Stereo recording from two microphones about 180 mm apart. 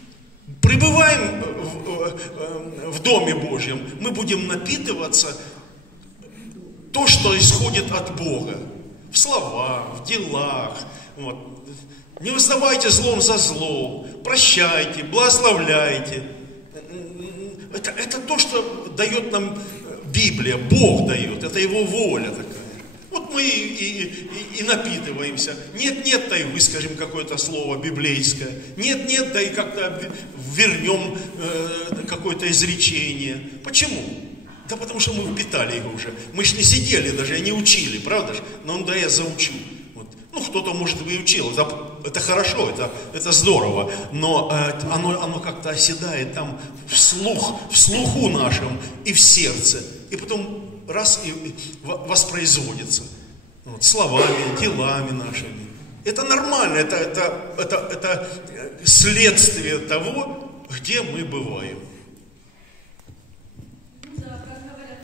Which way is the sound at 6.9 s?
50° left (ahead or behind).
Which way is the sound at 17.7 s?
50° left (ahead or behind).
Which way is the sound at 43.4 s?
50° left (ahead or behind).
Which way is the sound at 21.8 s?
50° left (ahead or behind).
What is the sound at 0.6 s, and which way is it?
A man's voice, 50° left (ahead or behind).